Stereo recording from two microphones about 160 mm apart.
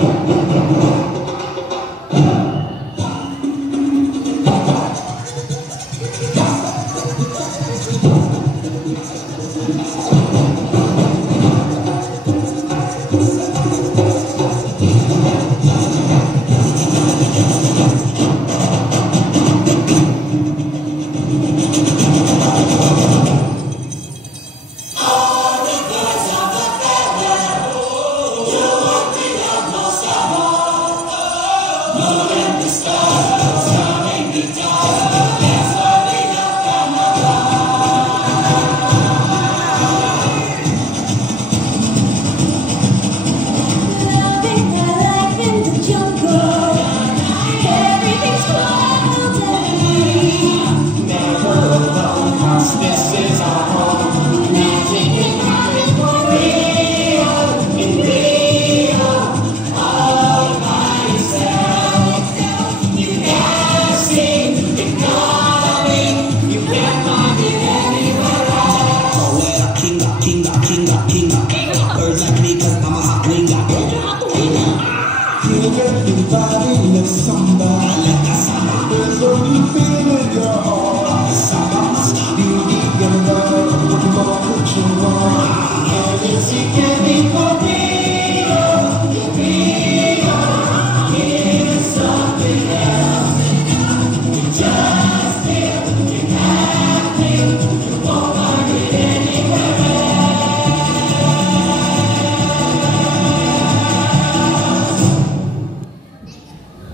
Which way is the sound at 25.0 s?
45° right (ahead or behind).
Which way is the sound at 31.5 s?
45° right (ahead or behind).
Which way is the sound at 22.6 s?
50° right (ahead or behind).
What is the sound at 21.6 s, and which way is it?
Train, 50° right (ahead or behind).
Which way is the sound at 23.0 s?
50° right (ahead or behind).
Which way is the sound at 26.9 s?
50° right (ahead or behind).